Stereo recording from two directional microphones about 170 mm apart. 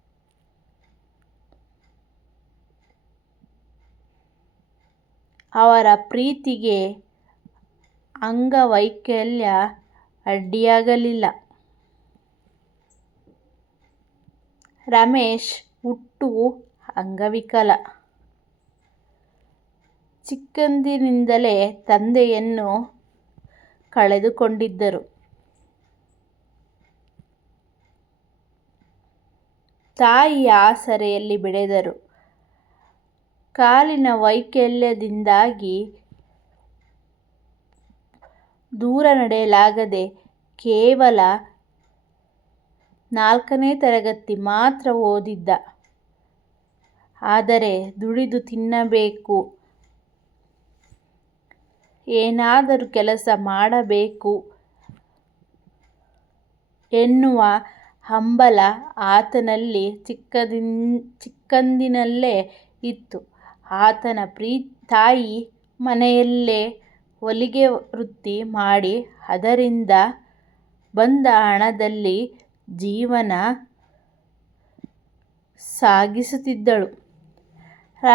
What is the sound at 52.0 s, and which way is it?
A woman's voice, 10° left (ahead or behind).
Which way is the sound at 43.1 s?
10° left (ahead or behind).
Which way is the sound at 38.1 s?
10° left (ahead or behind).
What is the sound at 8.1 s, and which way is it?
A woman's voice, 10° left (ahead or behind).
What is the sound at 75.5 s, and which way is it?
A woman's voice, 10° left (ahead or behind).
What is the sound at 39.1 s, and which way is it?
A woman's voice, 5° left (ahead or behind).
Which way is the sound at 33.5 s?
10° left (ahead or behind).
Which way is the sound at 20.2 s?
5° left (ahead or behind).